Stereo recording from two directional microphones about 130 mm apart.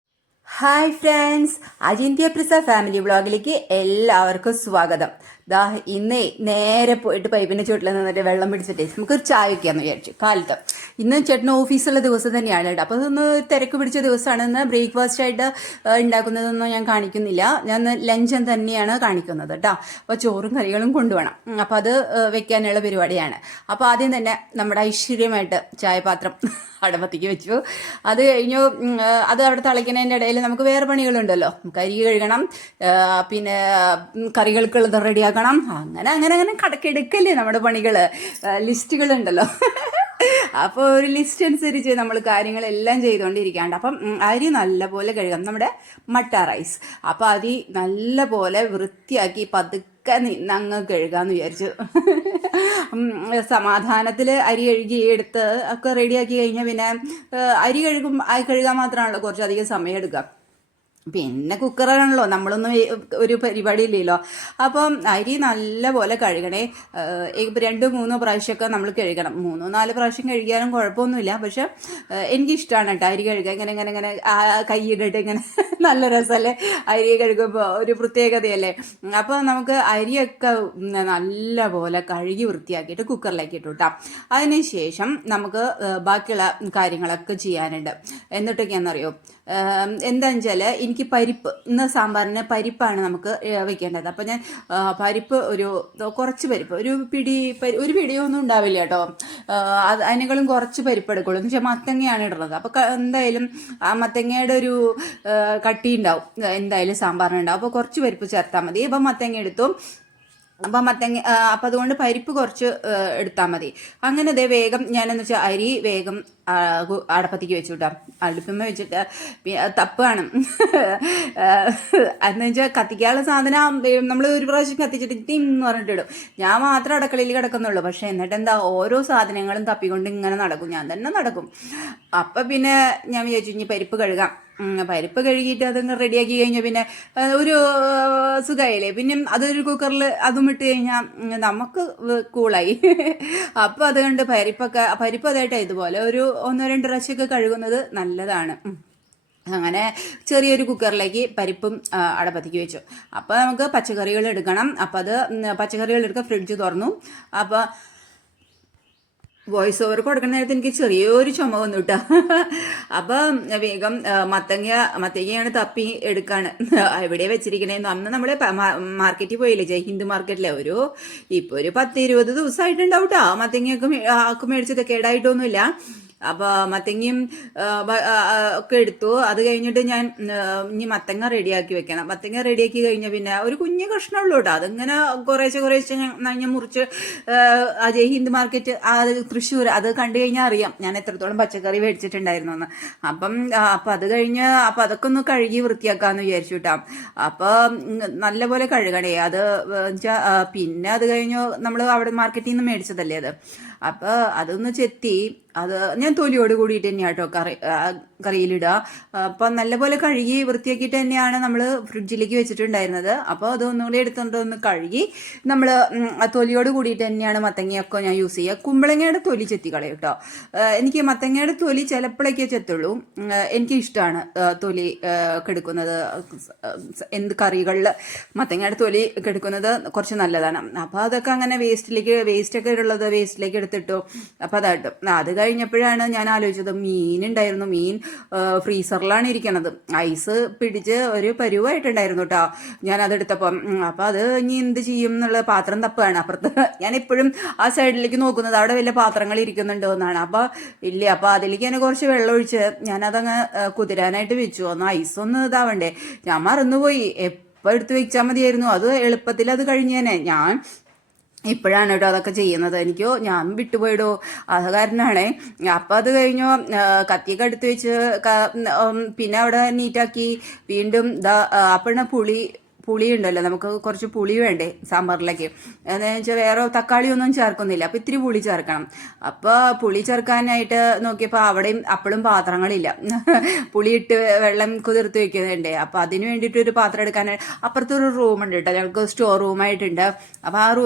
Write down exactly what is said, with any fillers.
Hi friends, അജിന്ത്യ പ്രിസ family വ്ളോഗിലേക്ക് എല്ലാവർക്കും സ്വാഗതം. ദാ ഇന്ന് നേരെ പോയിട്ട് പൈപ്പിൻ്റെ ചുവട്ടിൽ നിന്നിട്ട് വെള്ളം പിടിച്ചിട്ട് നമുക്കൊരു ചായ വയ്ക്കാമെന്ന് വിചാരിച്ചു. കാലത്ത് ഇന്ന് ചേട്ടന് ഓഫീസുള്ള ദിവസം തന്നെയാണ് കേട്ടോ. അപ്പോൾ അതൊന്ന് തിരക്ക് പിടിച്ച ദിവസമാണെന്ന് ബ്രേക്ക്ഫാസ്റ്റ് ആയിട്ട് ഉണ്ടാക്കുന്നതൊന്നും ഞാൻ കാണിക്കുന്നില്ല. ഞാൻ ലഞ്ച് തന്നെയാണ് കാണിക്കുന്നത് കേട്ടോ. അപ്പോൾ ചോറും കറികളും കൊണ്ടുപോകണം. അപ്പോൾ അത് വെക്കാനുള്ള പരിപാടിയാണ്. അപ്പോൾ ആദ്യം തന്നെ നമ്മുടെ ഐശ്വര്യമായിട്ട് ചായപാത്രം അടപ്പത്തേക്ക് വെച്ചു. അത് കഴിഞ്ഞു. അത് അവിടെ തിളയ്ക്കുന്നതിൻ്റെ ഇടയിൽ നമുക്ക് വേറെ പണികളുണ്ടല്ലോ. കരി കഴുകണം, പിന്നെ കറികൾക്കുള്ളത് റെഡിയാക്കണം. അങ്ങനെ അങ്ങനെ അങ്ങനെ കടക്കെടുക്കല്ലേ നമ്മുടെ പണികൾ, ലിസ്റ്റുകളുണ്ടല്ലോ. അപ്പോൾ ഒരു ലിസ്റ്റ് അനുസരിച്ച് നമ്മൾ കാര്യങ്ങളെല്ലാം ചെയ്തുകൊണ്ടിരിക്കാണ്ട്. അപ്പം അരി നല്ലപോലെ കഴുകാം, നമ്മുടെ മട്ട റൈസ്. അപ്പോൾ അരി നല്ലപോലെ വൃത്തിയാക്കി പതുക്കെ നിന്നങ്ങ് കഴുകാമെന്ന് വിചാരിച്ചു. സമാധാനത്തിൽ അരി കഴുകി എടുത്ത് ഒക്കെ റെഡിയാക്കി കഴിഞ്ഞാൽ പിന്നെ അരി കഴുകും കഴുകാൻ മാത്രമാണല്ലോ കുറച്ചധികം സമയം എടുക്കുക. പിന്നെ കുക്കറാണല്ലോ, നമ്മളൊന്നും ഒരു പരിപാടി ഇല്ലല്ലോ. അപ്പം അരി നല്ലപോലെ കഴുകണേ. രണ്ടോ മൂന്നോ പ്രാവശ്യമൊക്കെ നമ്മൾ കഴുകണം. മൂന്നോ നാല് പ്രാവശ്യം കഴുകിയാലും കുഴപ്പമൊന്നുമില്ല. പക്ഷെ എനിക്കിഷ്ടമാണ് കേട്ടോ അരി കഴുകുക. ഇങ്ങനെ ഇങ്ങനെ ഇങ്ങനെ കൈയിട്ടിട്ട് ഇങ്ങനെ നല്ല രസമല്ലേ അരി കഴുകുമ്പോൾ, ഒരു പ്രത്യേകതയല്ലേ. അപ്പോൾ നമുക്ക് അരിയൊക്കെ നല്ലപോലെ കഴുകി വൃത്തിയാക്കിയിട്ട് കുക്കറിലേക്ക് ഇട്ടു കേട്ടോ. അതിന് ശേഷം നമുക്ക് ബാക്കിയുള്ള കാര്യങ്ങളൊക്കെ ചെയ്യാനുണ്ട്. എന്നിട്ടൊക്കെയാണെന്നറിയോ, എന്താണെന്ന് വെച്ചാൽ എനിക്ക് പരിപ്പ്, ഇന്ന് സാമ്പാറിന് പരിപ്പാണ് നമുക്ക് വെക്കേണ്ടത്. അപ്പം ഞാൻ പരിപ്പ് ഒരു കുറച്ച് പരിപ്പ് ഒരു പിടി പരി ഒരു പിടിയൊന്നും ഉണ്ടാവില്ല കേട്ടോ. അത് അതിനേക്കാളും കുറച്ച് പരിപ്പ് എടുക്കുള്ളൂ. എന്ന് വെച്ചാൽ മത്തങ്ങയാണ് ഇടുന്നത്. അപ്പോൾ എന്തായാലും ആ മത്തങ്ങയുടെ ഒരു കട്ടി ഉണ്ടാവും, എന്തായാലും സാമ്പാറിനുണ്ടാവും. അപ്പോൾ കുറച്ച് പരിപ്പ് ചേർത്താൽ മതി. അപ്പം മത്തങ്ങ എടുത്തു. അപ്പം മത്തങ്ങ അപ്പം അതുകൊണ്ട് പരിപ്പ് കുറച്ച് എടുത്താൽ മതി. അങ്ങനെ അതേ വേഗം ഞാനെന്ന് വെച്ചാൽ അരി വേഗം അടപ്പത്തേക്ക് വെച്ചു വിട്ടാം. അടുപ്പമ്മ വെച്ചിട്ട് തപ്പാണ് എന്ന് വെച്ചാൽ കത്തിക്കാനുള്ള സാധനം നമ്മൾ ഒരു പ്രാവശ്യം കത്തിച്ചിട്ട് എന്ന് പറഞ്ഞിട്ട് ഇടും. ഞാൻ മാത്രം അടുക്കളയിൽ കിടക്കുന്നുള്ളൂ. പക്ഷെ എന്നിട്ട് എന്താ ഓരോ സാധനങ്ങളും തപ്പിക്കൊണ്ട് ഇങ്ങനെ നടക്കും, ഞാൻ തന്നെ നടക്കും. അപ്പം പിന്നെ ഞാൻ വിചാരിച്ചു ഇനി പരിപ്പ് കഴുകാം. പരിപ്പ് കഴുകിയിട്ട് അതങ്ങ് റെഡിയാക്കി കഴിഞ്ഞാൽ പിന്നെ ഒരു സുഖമായില്ലേ. പിന്നെ അതൊരു കുക്കറിൽ അതും ഇട്ട് കഴിഞ്ഞാൽ നമുക്ക് കൂളായി. അപ്പോൾ അതുകൊണ്ട് പരിപ്പൊക്കെ പരിപ്പ് അതായിട്ടാണ് ഇതുപോലെ ഒരു ഒന്നോ രണ്ട് പ്രാവശ്യമൊക്കെ കഴുകുന്നത് നല്ലതാണ്. അങ്ങനെ ചെറിയൊരു കുക്കറിലേക്ക് പരിപ്പും അടപ്പത്തേക്ക് വെച്ചു. അപ്പോൾ നമുക്ക് പച്ചക്കറികൾ എടുക്കണം. അപ്പം അത് പച്ചക്കറികൾ എടുക്കുക. ഫ്രിഡ്ജ് തുറന്നു. അപ്പോൾ വോയിസ് ഓവർ കൊടുക്കുന്ന നേരത്തെ എനിക്ക് ചെറിയൊരു ചുമ വന്നു കേട്ടോ. അപ്പം വേഗം മത്തങ്ങ മത്തങ്ങയാണ് തപ്പി എടുക്കാണ്. എവിടെ വെച്ചിരിക്കണേന്ന് അന്ന് നമ്മുടെ മാർക്കറ്റിൽ പോയില്ലേ, ജയ് ഹിന്ദ് മാർക്കറ്റിലെ ഒരു ഇപ്പോൾ ഒരു പത്ത് ഇരുപത് ദിവസമായിട്ടുണ്ടാവും കേട്ടോ. മത്തങ്ങയൊക്കെ ആക്ക് മേടിച്ചത് കേടായിട്ടൊന്നുമില്ല. അപ്പോൾ മത്തങ്ങയും ഒക്കെ എടുത്തു. അത് കഴിഞ്ഞിട്ട് ഞാൻ ഇനി മത്തങ്ങ റെഡിയാക്കി വെക്കണം. മത്തങ്ങ റെഡിയാക്കി കഴിഞ്ഞാൽ പിന്നെ ഒരു കുഞ്ഞു കഷ്ണമുള്ളൂ കേട്ടോ. അതിങ്ങനെ കുറേശ്ശെ കുറേശ്ശെ ഞാൻ മുറിച്ച് ജയ് ഹിന്ദ് മാർക്കറ്റ് അത് തൃശ്ശൂർ അത് കണ്ടു കഴിഞ്ഞാൽ അറിയാം ഞാൻ എത്രത്തോളം പച്ചക്കറി മേടിച്ചിട്ടുണ്ടായിരുന്നു എന്ന്. അപ്പം അപ്പം അത് കഴിഞ്ഞ് അപ്പം അതൊക്കെ ഒന്ന് കഴുകി വൃത്തിയാക്കാമെന്ന് വിചാരിച്ചു കേട്ടോ. അപ്പം നല്ലപോലെ കഴുകണേ അത് വെച്ചാൽ. പിന്നെ അത് കഴിഞ്ഞു നമ്മൾ അവിടെ മാർക്കറ്റിൽ നിന്ന് മേടിച്ചതല്ലേ അത്. അപ്പോൾ അതൊന്ന് ചെത്തി അത് ഞാൻ തൊലിയോട് കൂടിയിട്ട് തന്നെയാണ് കേട്ടോ കറി കറിയിലിടുക. അപ്പം നല്ലപോലെ കഴുകി വൃത്തിയാക്കിയിട്ട് തന്നെയാണ് നമ്മൾ ഫ്രിഡ്ജിലേക്ക് വെച്ചിട്ടുണ്ടായിരുന്നത്. അപ്പോൾ അതൊന്നുകൂടി എടുത്തുകൊണ്ട് ഒന്ന് കഴുകി നമ്മൾ തൊലിയോട് കൂടിയിട്ട് തന്നെയാണ് മത്തങ്ങയൊക്കെ ഞാൻ യൂസ് ചെയ്യുക. കുമ്പളങ്ങയുടെ തൊലി ചെത്തി കളയും കേട്ടോ. എനിക്ക് മത്തങ്ങയുടെ തൊലി ചിലപ്പോഴേക്കേ ചെത്തുള്ളൂ. എനിക്ക് ഇഷ്ടമാണ് തൊലി കെടുക്കുന്നത്. എന്ത് കറികളിൽ മത്തങ്ങയുടെ തൊലി കെടുക്കുന്നത് കുറച്ച് നല്ലതാണ്. അപ്പോൾ അതൊക്കെ അങ്ങനെ വേസ്റ്റിലേക്ക് വേസ്റ്റൊക്കെ ഉള്ളത് വേസ്റ്റിലേക്ക് എടുത്തിട്ടു. അപ്പോൾ അതായിട്ട് അത് കഴിഞ്ഞപ്പോഴാണ് ഞാൻ ആലോചിച്ചത് മീൻ ഉണ്ടായിരുന്നു. മീൻ ഫ്രീസറിലാണ് ഇരിക്കണത്. ഐസ് പിടിച്ച് ഒരു പരുവായിട്ടുണ്ടായിരുന്നു കേട്ടോ ഞാൻ അതെടുത്തപ്പം. അപ്പം അത് ഇനി എന്ത് ചെയ്യും എന്നുള്ള പാത്രം തപ്പാണ് അപ്പുറത്ത്. ഞാൻ എപ്പോഴും ആ സൈഡിലേക്ക് നോക്കുന്നത് അവിടെ വലിയ പാത്രങ്ങൾ ഇരിക്കുന്നുണ്ടോ എന്നാണ്. അപ്പോൾ ഇല്ല. അപ്പോൾ അതിലേക്ക് തന്നെ കുറച്ച് വെള്ളം ഒഴിച്ച് ഞാനതങ്ങ് കുതിരാനായിട്ട് വെച്ചു. ഒന്ന് ഐസൊന്ന് ഇതാവണ്ടേ. ഞാൻ മറന്നുപോയി. എപ്പോൾ എടുത്ത് വെച്ചാൽ മതിയായിരുന്നു. അത് എളുപ്പത്തിൽ അത് കഴിഞ്ഞേനെ. ഞാൻ ഇപ്പോഴാണ് കേട്ടോ അതൊക്കെ ചെയ്യുന്നത്. എനിക്കോ ഞാൻ വിട്ടുപോയിടോ, അത് കാരണമാണേ. അപ്പം അത് കഴിഞ്ഞു കത്തിയൊക്കെ എടുത്ത് വെച്ച് പിന്നെ അവിടെ നീറ്റാക്കി വീണ്ടും ഇതാ അപ്പോഴാണ് പുളി പുളി ഉണ്ടല്ലോ, നമുക്ക് കുറച്ച് പുളി വേണ്ടേ സാമ്പാറിലേക്ക്. എന്ന് വെച്ചാൽ വേറെ തക്കാളിയൊന്നും ചേർക്കുന്നില്ല. അപ്പം ഇത്തിരി പുളി ചേർക്കണം. അപ്പോൾ പുളി ചേർക്കാനായിട്ട് നോക്കിയപ്പോൾ അവിടെയും അപ്പോഴും പാത്രങ്ങളില്ല. പുളിയിട്ട് വെള്ളം കുതിർത്ത് വെക്കുന്നുണ്ട്. അപ്പോൾ അതിന് വേണ്ടിയിട്ട് ഒരു പാത്രം എടുക്കാനായിട്ട് അപ്പുറത്തൊരു റൂമുണ്ട് കേട്ടോ, ഞങ്ങൾക്ക് സ്റ്റോർ റൂമായിട്ടുണ്ട്. അപ്പോൾ ആ റൂം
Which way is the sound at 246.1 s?
20° right (ahead or behind).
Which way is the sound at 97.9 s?
35° right (ahead or behind).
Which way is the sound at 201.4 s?
20° right (ahead or behind).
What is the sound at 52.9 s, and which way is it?
A woman's voice, 15° right (ahead or behind).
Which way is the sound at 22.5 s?
30° right (ahead or behind).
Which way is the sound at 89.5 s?
25° right (ahead or behind).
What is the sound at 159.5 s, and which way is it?
Speech, 15° right (ahead or behind).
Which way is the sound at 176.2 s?
15° right (ahead or behind).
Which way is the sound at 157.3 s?
20° right (ahead or behind).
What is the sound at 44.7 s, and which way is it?
A woman's voice, 20° right (ahead or behind).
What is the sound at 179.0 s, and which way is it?
A woman's voice, 20° right (ahead or behind).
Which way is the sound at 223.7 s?
25° right (ahead or behind).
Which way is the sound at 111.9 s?
20° right (ahead or behind).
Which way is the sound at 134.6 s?
15° right (ahead or behind).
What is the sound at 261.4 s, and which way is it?
Speech, 20° right (ahead or behind).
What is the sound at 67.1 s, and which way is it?
Speech, 20° right (ahead or behind).